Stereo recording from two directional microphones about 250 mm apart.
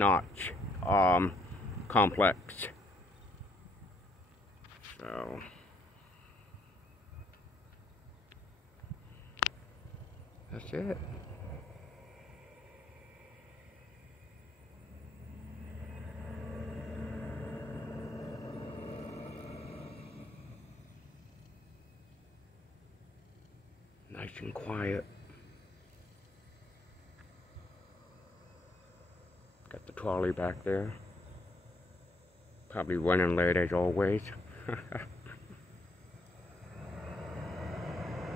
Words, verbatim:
notch um, complex. So that's it. Nice and quiet. Got the trolley back there. Probably running late as always.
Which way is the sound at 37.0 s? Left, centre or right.
Centre.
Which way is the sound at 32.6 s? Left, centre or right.
Centre.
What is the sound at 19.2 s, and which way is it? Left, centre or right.
Vehicle, left.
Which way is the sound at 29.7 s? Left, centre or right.
Centre.